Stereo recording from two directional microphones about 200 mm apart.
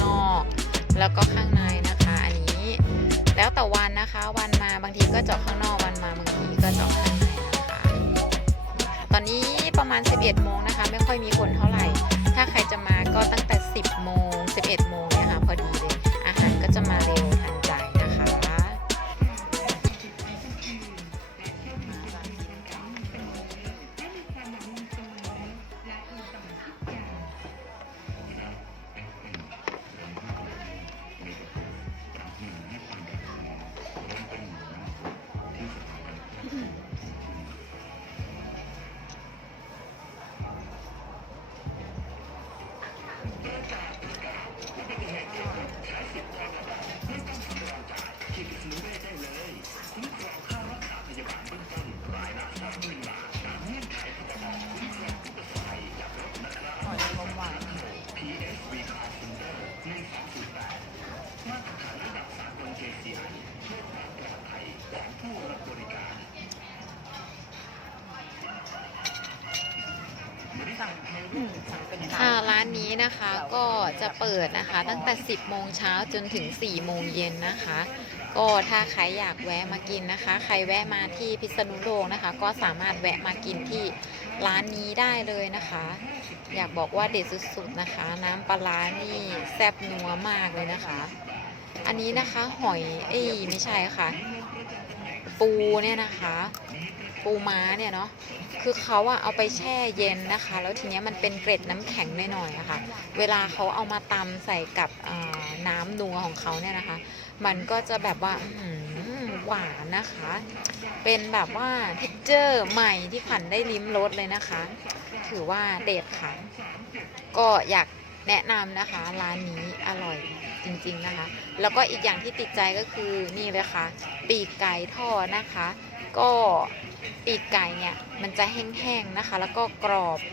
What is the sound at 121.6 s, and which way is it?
Speech, 15° left (ahead or behind).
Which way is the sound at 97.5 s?
20° left (ahead or behind).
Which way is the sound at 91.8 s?
15° left (ahead or behind).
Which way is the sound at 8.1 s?
Centre (ahead or behind).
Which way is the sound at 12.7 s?
15° left (ahead or behind).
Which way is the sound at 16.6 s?
15° left (ahead or behind).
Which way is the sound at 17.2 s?
Centre (ahead or behind).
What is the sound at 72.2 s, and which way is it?
A woman's voice, 30° left (ahead or behind).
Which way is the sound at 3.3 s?
15° left (ahead or behind).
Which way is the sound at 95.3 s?
15° left (ahead or behind).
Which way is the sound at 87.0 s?
20° left (ahead or behind).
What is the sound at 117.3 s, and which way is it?
Speech, 15° left (ahead or behind).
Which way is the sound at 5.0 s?
Centre (ahead or behind).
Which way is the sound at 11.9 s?
Centre (ahead or behind).